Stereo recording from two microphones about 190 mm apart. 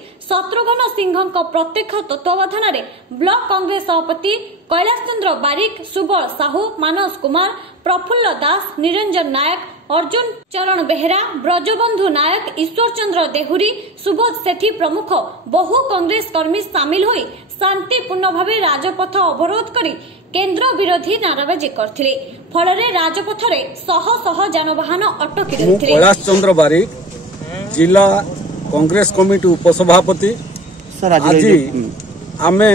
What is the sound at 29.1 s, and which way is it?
Speech, 20° left (ahead or behind).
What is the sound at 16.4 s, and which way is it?
A woman's voice, 30° right (ahead or behind).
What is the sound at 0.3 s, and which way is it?
A woman's voice, 30° right (ahead or behind).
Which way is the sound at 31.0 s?
40° right (ahead or behind).